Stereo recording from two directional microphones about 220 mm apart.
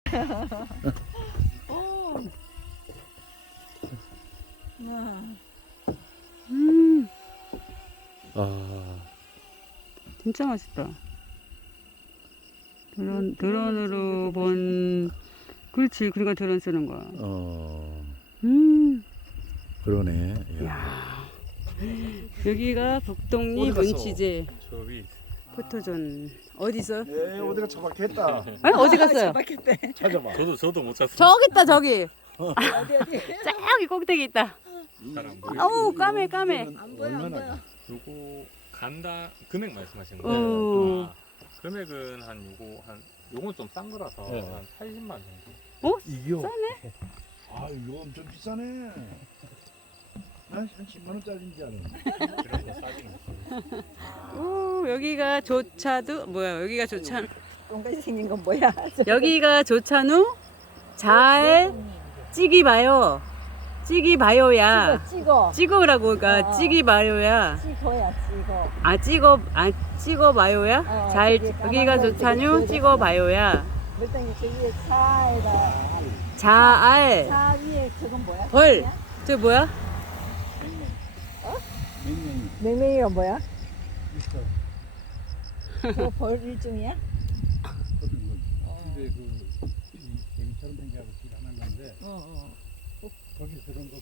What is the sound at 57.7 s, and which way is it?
A woman's voice, 30° right (ahead or behind).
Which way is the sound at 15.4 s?
15° left (ahead or behind).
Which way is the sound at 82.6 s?
5° right (ahead or behind).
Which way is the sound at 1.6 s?
50° left (ahead or behind).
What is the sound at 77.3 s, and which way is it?
Speech, 40° right (ahead or behind).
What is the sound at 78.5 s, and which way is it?
Speech, 15° right (ahead or behind).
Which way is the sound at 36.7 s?
50° left (ahead or behind).